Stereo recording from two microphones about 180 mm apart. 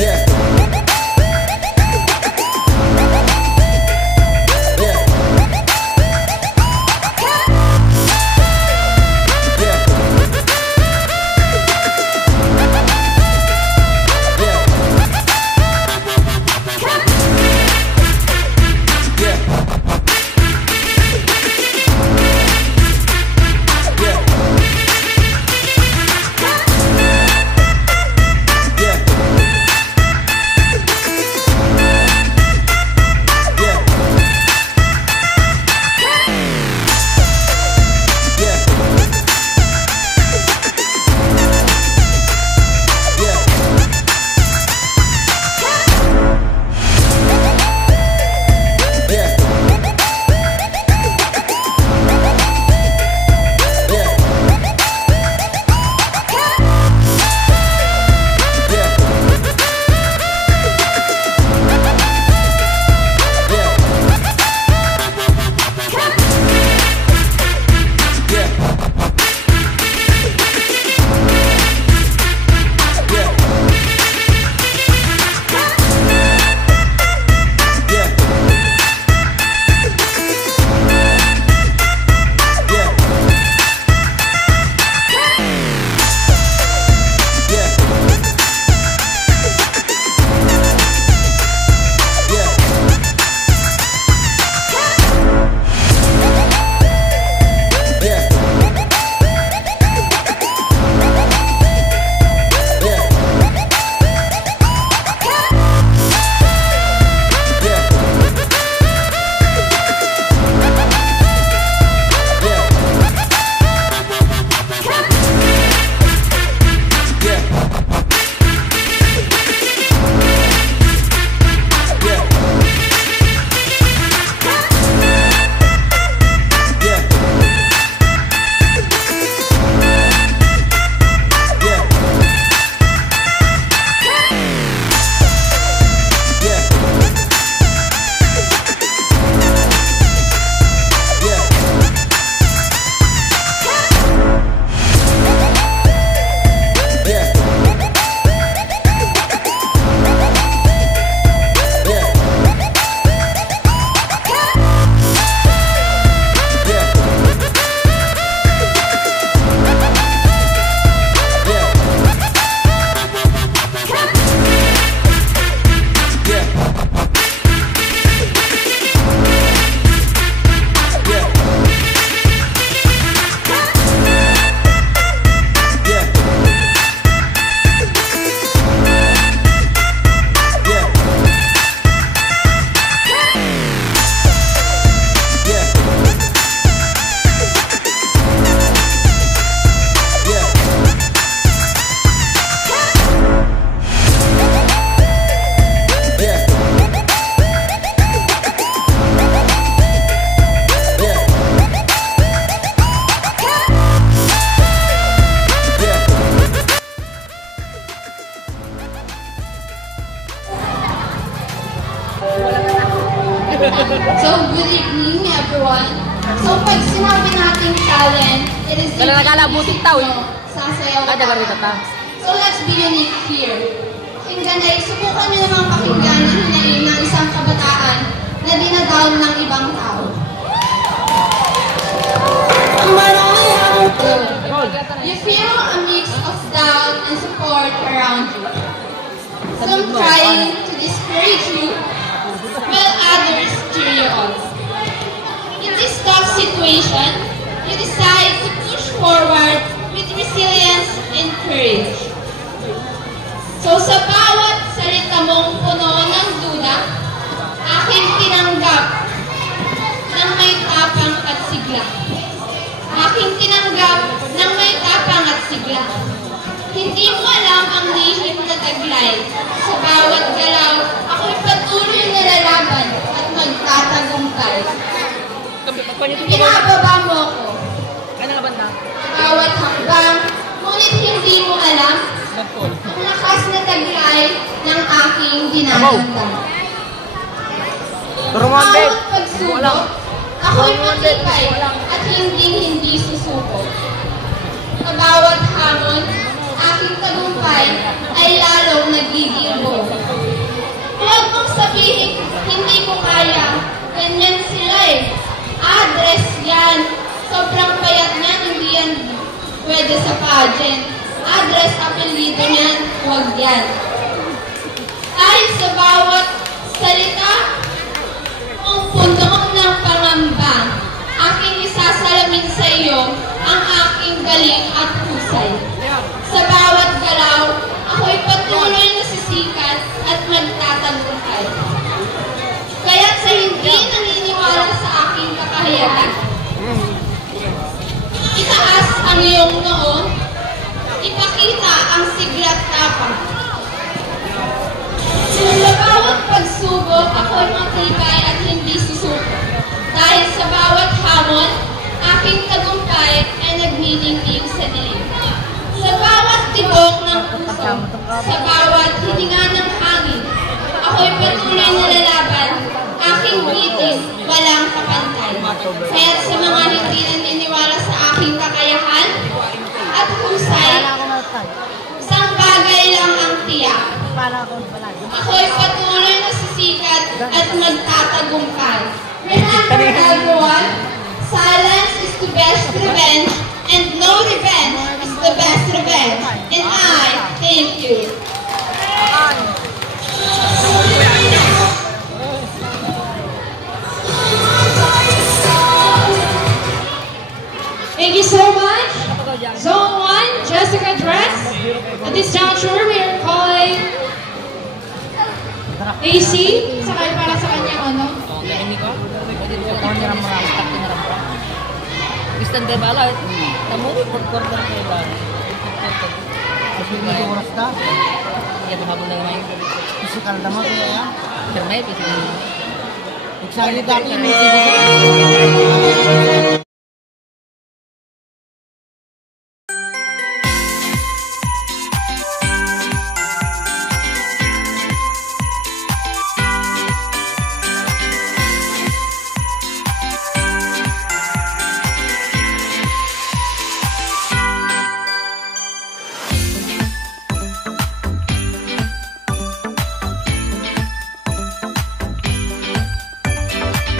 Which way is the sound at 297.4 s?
20° right (ahead or behind).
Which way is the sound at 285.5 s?
20° right (ahead or behind).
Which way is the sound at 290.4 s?
20° right (ahead or behind).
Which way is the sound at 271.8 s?
20° right (ahead or behind).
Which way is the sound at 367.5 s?
35° right (ahead or behind).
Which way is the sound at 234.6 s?
20° right (ahead or behind).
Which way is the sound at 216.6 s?
15° right (ahead or behind).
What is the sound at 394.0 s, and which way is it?
Music, 20° right (ahead or behind).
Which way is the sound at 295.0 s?
20° right (ahead or behind).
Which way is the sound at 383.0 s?
35° right (ahead or behind).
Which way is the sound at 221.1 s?
20° right (ahead or behind).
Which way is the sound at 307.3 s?
30° right (ahead or behind).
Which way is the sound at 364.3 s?
35° right (ahead or behind).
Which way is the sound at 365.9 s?
35° right (ahead or behind).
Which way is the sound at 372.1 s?
35° right (ahead or behind).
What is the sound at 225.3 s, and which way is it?
A woman's voice, 20° right (ahead or behind).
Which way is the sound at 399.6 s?
Centre (ahead or behind).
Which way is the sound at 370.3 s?
35° right (ahead or behind).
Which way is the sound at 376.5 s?
35° right (ahead or behind).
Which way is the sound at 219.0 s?
25° right (ahead or behind).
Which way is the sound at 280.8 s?
20° right (ahead or behind).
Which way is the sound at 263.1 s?
35° right (ahead or behind).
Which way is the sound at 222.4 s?
20° right (ahead or behind).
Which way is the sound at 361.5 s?
35° right (ahead or behind).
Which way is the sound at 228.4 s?
15° right (ahead or behind).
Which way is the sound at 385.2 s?
35° right (ahead or behind).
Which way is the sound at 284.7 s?
20° right (ahead or behind).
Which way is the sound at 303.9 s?
25° right (ahead or behind).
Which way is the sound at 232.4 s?
15° right (ahead or behind).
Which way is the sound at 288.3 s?
15° left (ahead or behind).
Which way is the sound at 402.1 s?
Centre (ahead or behind).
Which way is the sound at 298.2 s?
20° right (ahead or behind).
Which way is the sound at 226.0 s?
15° right (ahead or behind).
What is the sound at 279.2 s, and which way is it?
Music, 20° right (ahead or behind).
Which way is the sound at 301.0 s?
25° right (ahead or behind).